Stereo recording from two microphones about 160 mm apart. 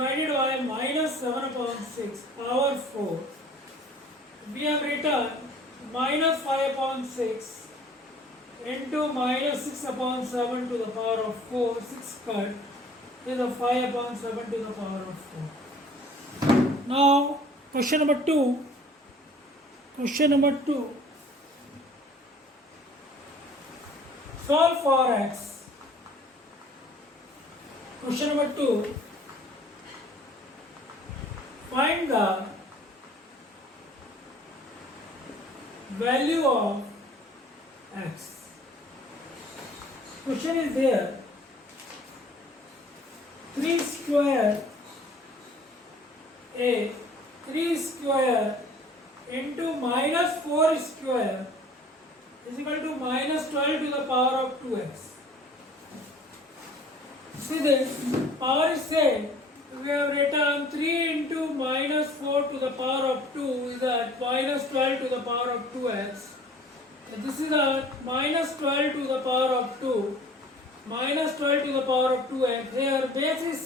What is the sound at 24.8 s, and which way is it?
Speech, centre (ahead or behind).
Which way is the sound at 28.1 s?
20° right (ahead or behind).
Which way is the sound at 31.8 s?
20° right (ahead or behind).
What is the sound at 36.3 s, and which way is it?
Speech, centre (ahead or behind).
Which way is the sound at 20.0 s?
70° right (ahead or behind).